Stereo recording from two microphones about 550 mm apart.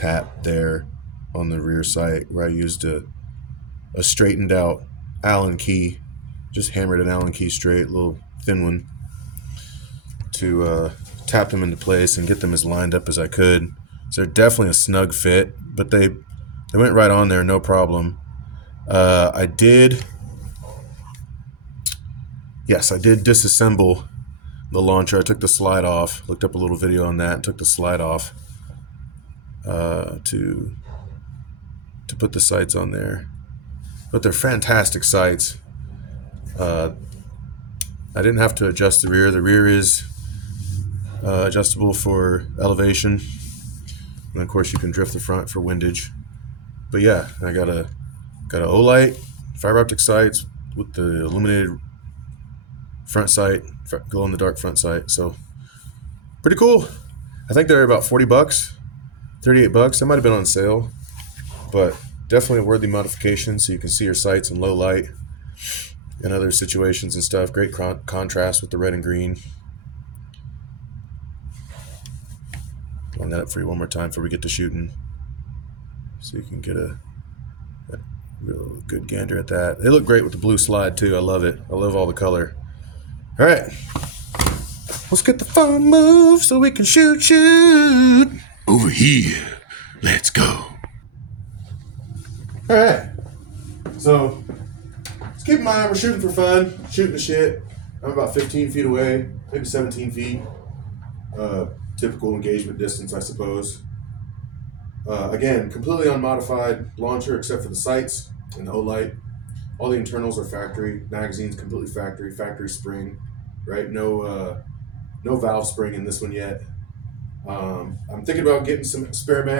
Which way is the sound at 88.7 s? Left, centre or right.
Left.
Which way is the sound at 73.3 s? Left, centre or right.
Left.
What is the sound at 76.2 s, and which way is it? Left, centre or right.
Speech, left.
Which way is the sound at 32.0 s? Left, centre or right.
Left.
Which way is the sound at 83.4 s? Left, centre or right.
Left.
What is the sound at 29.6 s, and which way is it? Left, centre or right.
Speech, left.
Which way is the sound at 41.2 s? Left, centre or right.
Left.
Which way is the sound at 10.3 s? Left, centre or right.
Left.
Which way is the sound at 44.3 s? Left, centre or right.
Left.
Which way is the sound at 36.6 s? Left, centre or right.
Left.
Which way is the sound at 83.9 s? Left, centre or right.
Left.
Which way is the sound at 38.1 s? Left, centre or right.
Left.